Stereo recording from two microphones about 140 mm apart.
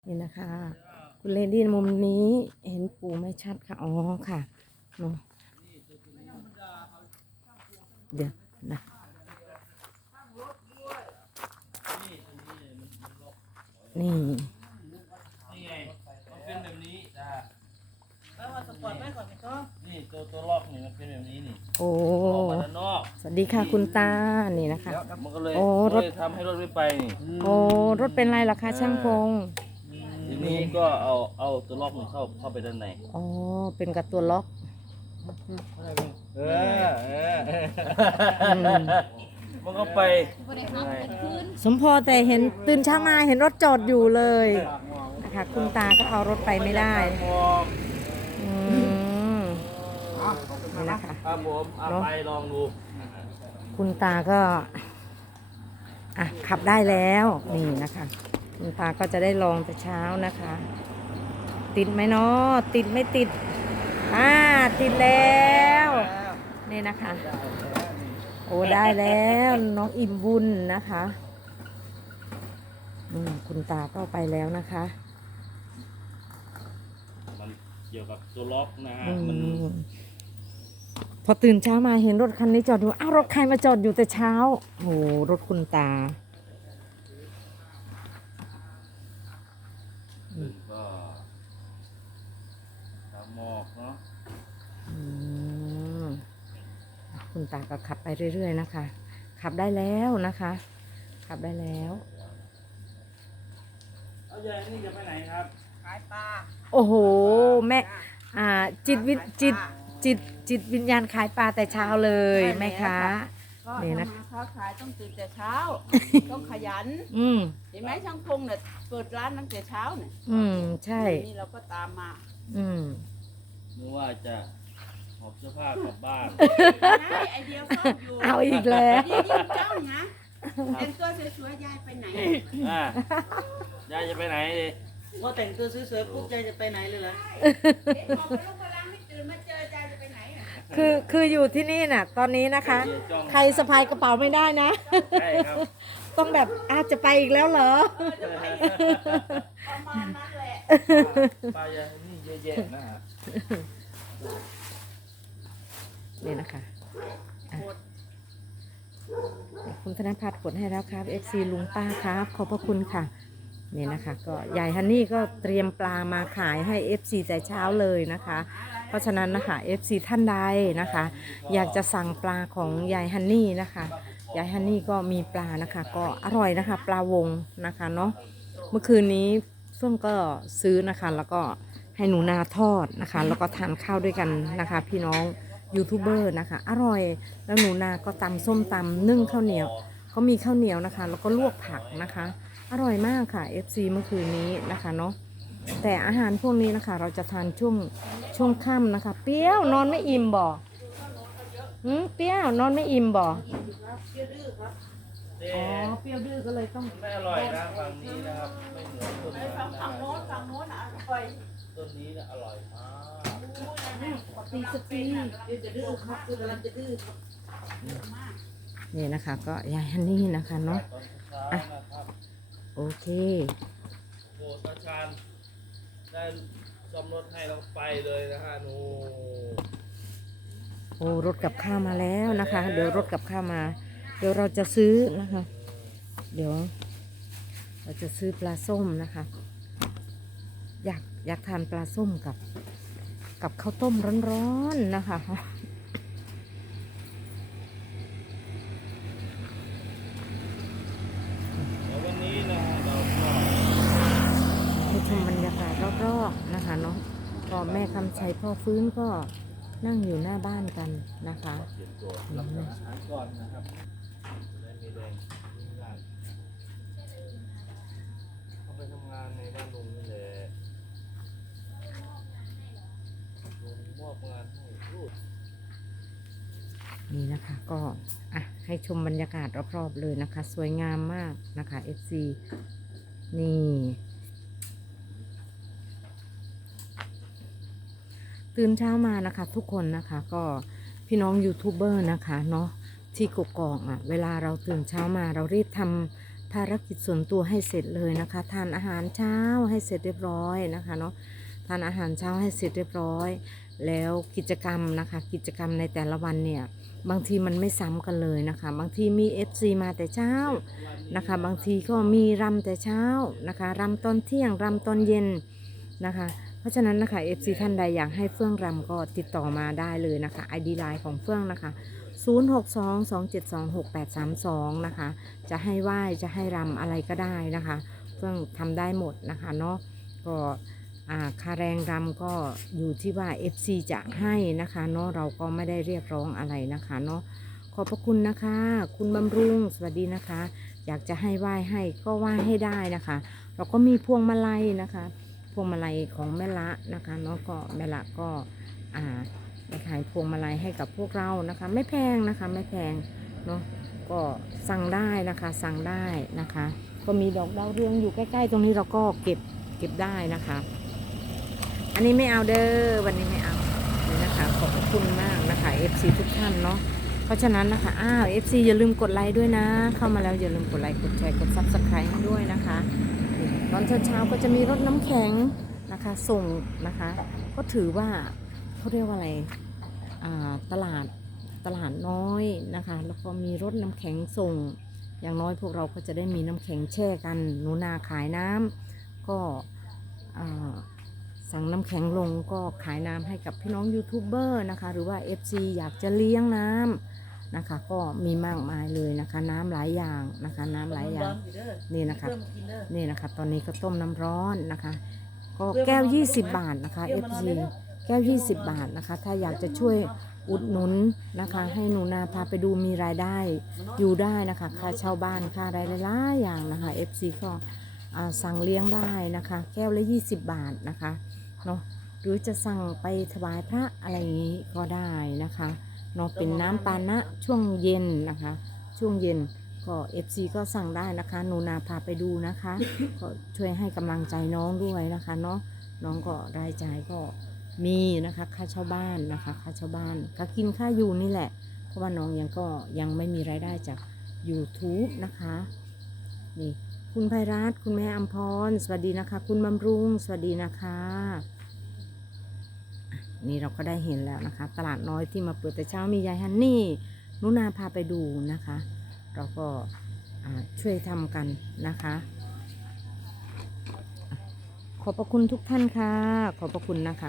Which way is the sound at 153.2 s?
50° left (ahead or behind).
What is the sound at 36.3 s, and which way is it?
Speech, 65° left (ahead or behind).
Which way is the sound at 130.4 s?
15° left (ahead or behind).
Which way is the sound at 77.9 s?
65° left (ahead or behind).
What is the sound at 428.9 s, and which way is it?
Speech, 25° left (ahead or behind).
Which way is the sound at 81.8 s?
35° right (ahead or behind).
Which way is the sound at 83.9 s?
5° left (ahead or behind).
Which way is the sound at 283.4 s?
15° right (ahead or behind).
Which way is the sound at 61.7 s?
Centre (ahead or behind).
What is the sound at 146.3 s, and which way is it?
A woman's voice, 55° right (ahead or behind).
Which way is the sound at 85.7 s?
90° right.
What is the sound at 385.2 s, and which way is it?
A woman's voice, 30° left (ahead or behind).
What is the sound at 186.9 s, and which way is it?
Speech, 25° left (ahead or behind).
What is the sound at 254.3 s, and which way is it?
Vehicle, 30° left (ahead or behind).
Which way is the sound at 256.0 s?
15° left (ahead or behind).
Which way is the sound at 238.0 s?
5° left (ahead or behind).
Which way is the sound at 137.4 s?
5° left (ahead or behind).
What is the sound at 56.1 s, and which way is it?
Speech, 5° left (ahead or behind).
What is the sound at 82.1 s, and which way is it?
Speech, 20° right (ahead or behind).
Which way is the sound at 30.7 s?
15° right (ahead or behind).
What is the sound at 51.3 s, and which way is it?
Speech, 25° right (ahead or behind).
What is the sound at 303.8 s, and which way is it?
A woman's voice, 5° left (ahead or behind).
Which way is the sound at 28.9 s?
15° right (ahead or behind).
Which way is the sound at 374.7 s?
40° left (ahead or behind).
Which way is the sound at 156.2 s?
5° right (ahead or behind).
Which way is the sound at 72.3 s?
15° right (ahead or behind).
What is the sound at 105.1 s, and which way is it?
Speech, 25° left (ahead or behind).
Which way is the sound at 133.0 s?
20° left (ahead or behind).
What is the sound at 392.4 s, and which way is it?
Speech, 15° right (ahead or behind).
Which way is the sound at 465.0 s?
15° left (ahead or behind).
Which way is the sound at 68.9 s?
20° right (ahead or behind).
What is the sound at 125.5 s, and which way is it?
Speech, 85° left.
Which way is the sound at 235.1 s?
40° right (ahead or behind).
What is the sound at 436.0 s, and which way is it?
Speech, 40° left (ahead or behind).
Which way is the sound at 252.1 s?
90° right.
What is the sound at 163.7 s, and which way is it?
A woman's voice, 5° left (ahead or behind).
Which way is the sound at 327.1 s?
10° left (ahead or behind).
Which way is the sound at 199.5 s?
Centre (ahead or behind).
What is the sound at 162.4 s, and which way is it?
Speech, 25° left (ahead or behind).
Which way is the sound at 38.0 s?
25° right (ahead or behind).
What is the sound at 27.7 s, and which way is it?
Speech, 10° left (ahead or behind).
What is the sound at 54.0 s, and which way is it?
Speech, 15° left (ahead or behind).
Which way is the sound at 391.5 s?
35° left (ahead or behind).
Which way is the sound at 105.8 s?
10° left (ahead or behind).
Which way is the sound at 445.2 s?
25° left (ahead or behind).